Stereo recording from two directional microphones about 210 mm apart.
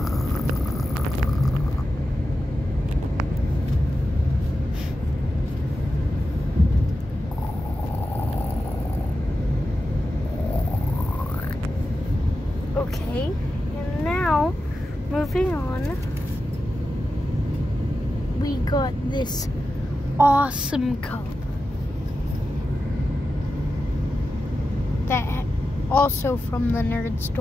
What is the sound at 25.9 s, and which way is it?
Speech, 10° left (ahead or behind).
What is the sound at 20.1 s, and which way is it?
A woman's voice, 10° right (ahead or behind).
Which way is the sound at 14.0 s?
5° left (ahead or behind).